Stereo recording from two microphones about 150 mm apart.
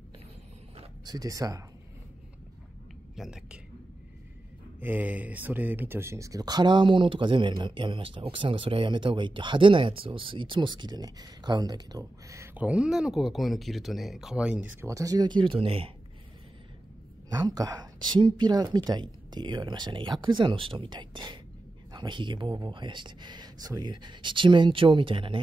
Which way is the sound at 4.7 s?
10° right (ahead or behind).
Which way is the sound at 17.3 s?
25° right (ahead or behind).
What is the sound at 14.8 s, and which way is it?
Speech, 20° right (ahead or behind).